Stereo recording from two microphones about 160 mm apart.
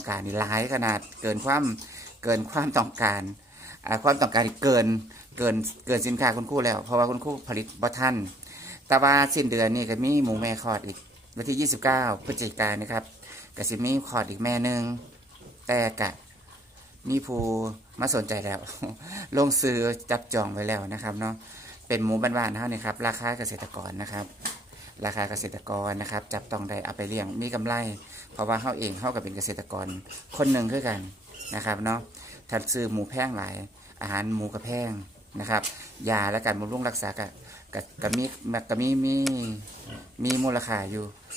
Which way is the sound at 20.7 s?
15° right (ahead or behind).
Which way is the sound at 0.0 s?
15° right (ahead or behind).